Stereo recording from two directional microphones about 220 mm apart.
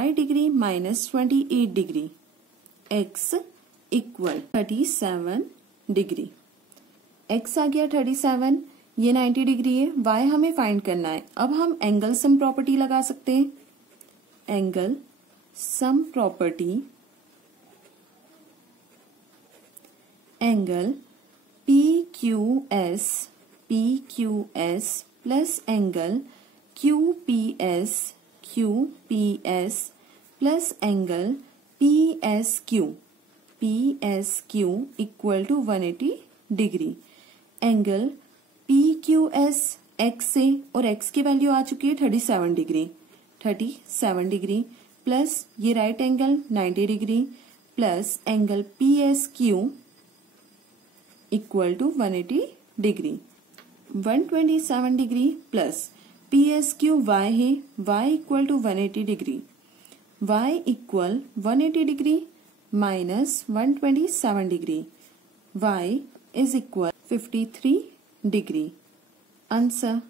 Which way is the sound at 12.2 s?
35° right (ahead or behind).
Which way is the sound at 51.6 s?
25° right (ahead or behind).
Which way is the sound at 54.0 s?
30° right (ahead or behind).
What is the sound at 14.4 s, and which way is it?
A woman's voice, 30° right (ahead or behind).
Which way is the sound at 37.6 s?
25° right (ahead or behind).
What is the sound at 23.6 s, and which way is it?
Speech, 30° right (ahead or behind).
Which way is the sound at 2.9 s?
35° right (ahead or behind).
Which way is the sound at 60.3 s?
25° right (ahead or behind).